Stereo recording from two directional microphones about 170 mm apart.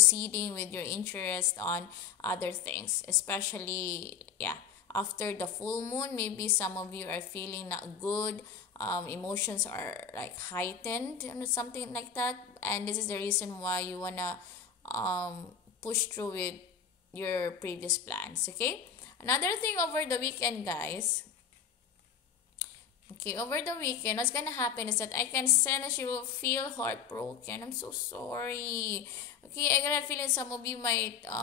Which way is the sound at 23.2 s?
15° left (ahead or behind).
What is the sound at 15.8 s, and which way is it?
A woman's voice, 10° left (ahead or behind).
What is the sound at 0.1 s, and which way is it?
A woman's voice, 15° left (ahead or behind).